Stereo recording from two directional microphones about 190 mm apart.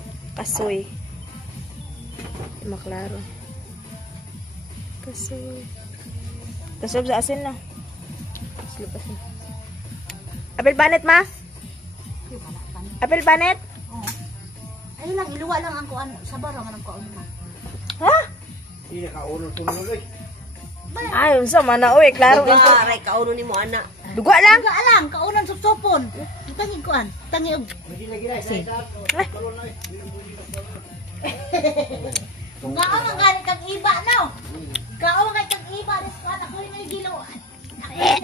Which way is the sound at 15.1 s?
15° right (ahead or behind).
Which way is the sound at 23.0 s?
40° right (ahead or behind).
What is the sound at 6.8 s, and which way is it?
Speech, centre (ahead or behind).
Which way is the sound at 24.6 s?
70° left (ahead or behind).